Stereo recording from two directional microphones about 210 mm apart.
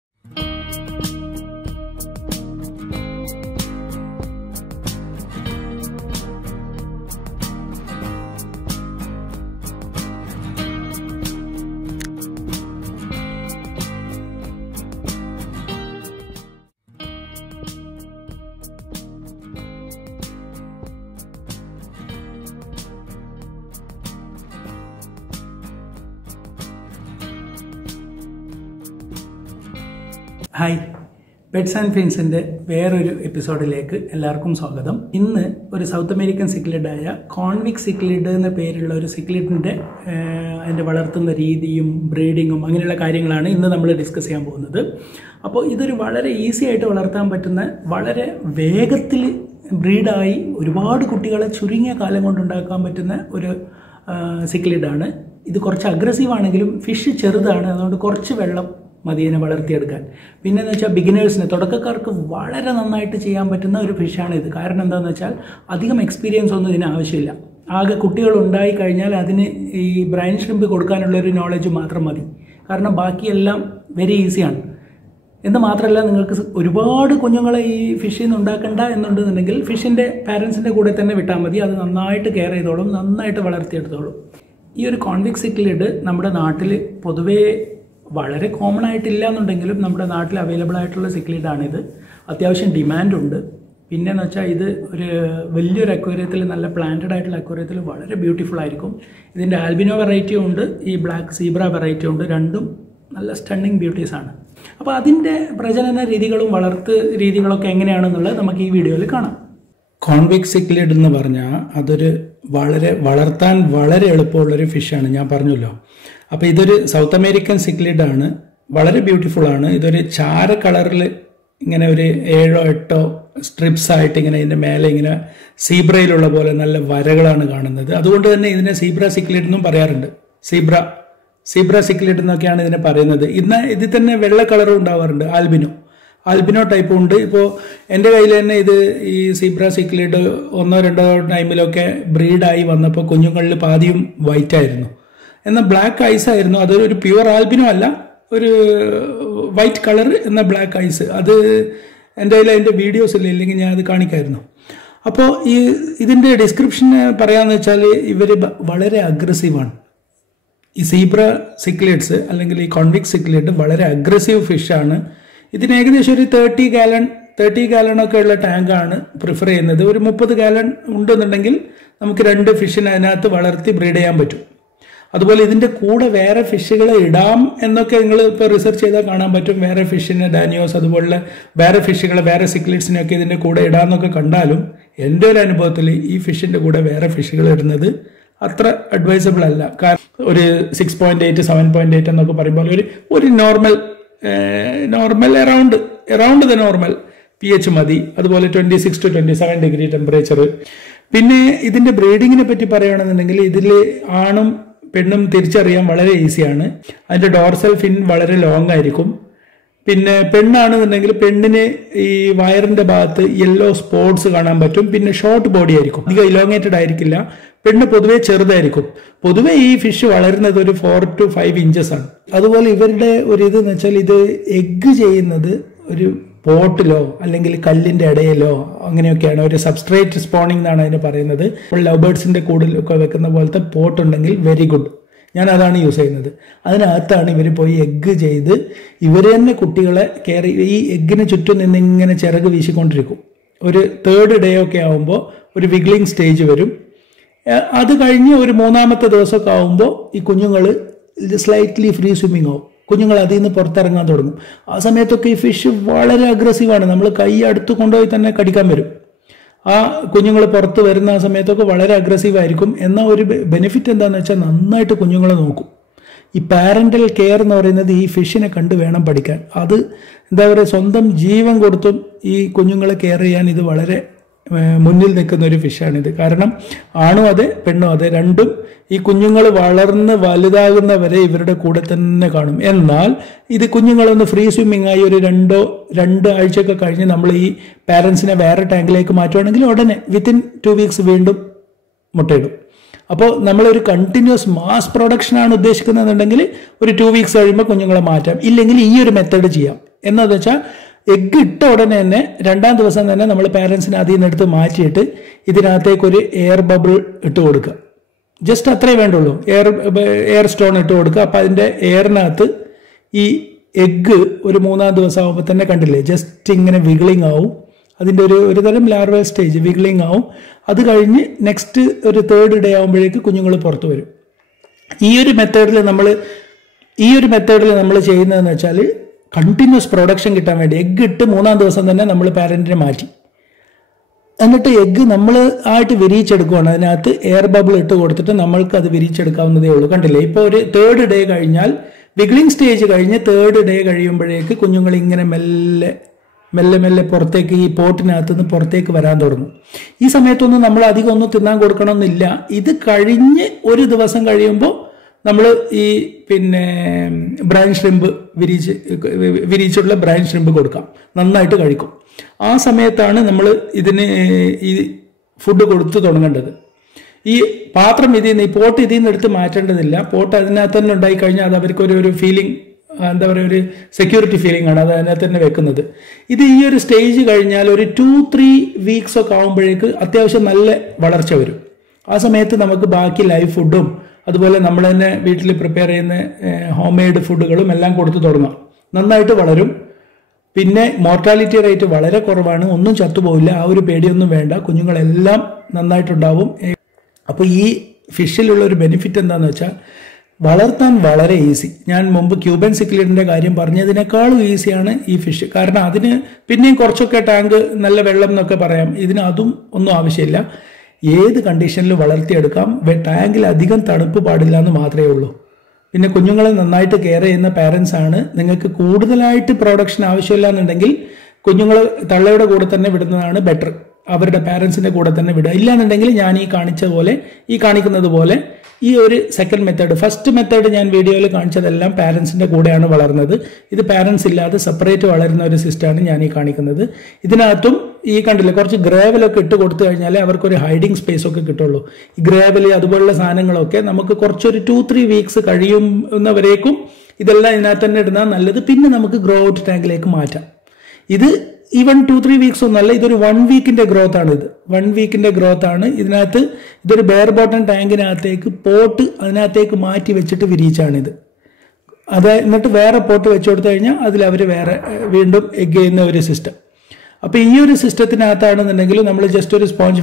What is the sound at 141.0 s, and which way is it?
A man's voice, 40° left (ahead or behind).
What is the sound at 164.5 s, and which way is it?
A man's voice, 45° left (ahead or behind).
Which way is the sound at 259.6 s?
35° left (ahead or behind).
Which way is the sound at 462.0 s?
40° left (ahead or behind).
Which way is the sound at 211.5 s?
40° left (ahead or behind).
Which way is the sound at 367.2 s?
40° left (ahead or behind).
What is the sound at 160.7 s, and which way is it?
A man's voice, 45° left (ahead or behind).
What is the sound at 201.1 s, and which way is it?
A man's voice, 50° left (ahead or behind).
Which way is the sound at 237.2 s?
40° left (ahead or behind).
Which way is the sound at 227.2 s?
40° left (ahead or behind).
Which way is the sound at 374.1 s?
40° left (ahead or behind).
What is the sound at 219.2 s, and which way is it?
A man's voice, 40° left (ahead or behind).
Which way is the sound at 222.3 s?
40° left (ahead or behind).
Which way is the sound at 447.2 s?
40° left (ahead or behind).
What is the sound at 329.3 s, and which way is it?
Speech, 35° left (ahead or behind).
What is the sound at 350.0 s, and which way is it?
A man's voice, 45° left (ahead or behind).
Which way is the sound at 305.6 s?
35° left (ahead or behind).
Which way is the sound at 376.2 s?
40° left (ahead or behind).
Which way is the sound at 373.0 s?
45° left (ahead or behind).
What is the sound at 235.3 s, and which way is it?
A man's voice, 40° left (ahead or behind).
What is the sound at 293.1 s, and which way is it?
Speech, 30° left (ahead or behind).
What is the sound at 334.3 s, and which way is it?
A man's voice, 35° left (ahead or behind).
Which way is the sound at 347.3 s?
45° left (ahead or behind).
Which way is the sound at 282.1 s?
35° left (ahead or behind).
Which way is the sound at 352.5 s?
45° left (ahead or behind).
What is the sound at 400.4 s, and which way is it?
A man's voice, 35° left (ahead or behind).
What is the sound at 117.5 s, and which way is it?
A man's voice, 50° left (ahead or behind).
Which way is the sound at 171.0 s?
45° left (ahead or behind).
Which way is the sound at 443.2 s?
40° left (ahead or behind).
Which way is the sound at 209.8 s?
40° left (ahead or behind).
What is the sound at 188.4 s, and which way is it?
A man's voice, 50° left (ahead or behind).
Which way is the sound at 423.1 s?
35° left (ahead or behind).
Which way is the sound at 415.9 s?
40° left (ahead or behind).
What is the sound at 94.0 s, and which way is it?
A man's voice, 10° right (ahead or behind).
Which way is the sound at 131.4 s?
45° left (ahead or behind).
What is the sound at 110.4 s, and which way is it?
A man's voice, 45° left (ahead or behind).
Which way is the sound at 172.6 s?
45° left (ahead or behind).